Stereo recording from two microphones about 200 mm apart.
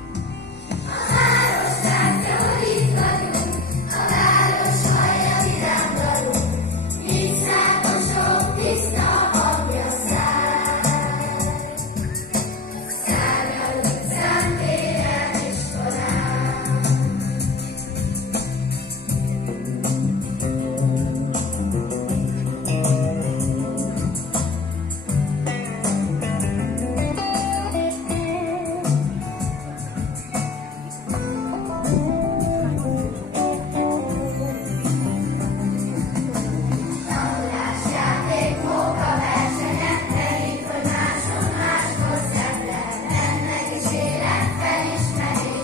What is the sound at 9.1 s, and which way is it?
Music, 30° left (ahead or behind).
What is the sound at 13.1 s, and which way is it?
Music, 45° left (ahead or behind).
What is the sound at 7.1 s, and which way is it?
Music, 65° left (ahead or behind).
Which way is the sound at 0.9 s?
55° left (ahead or behind).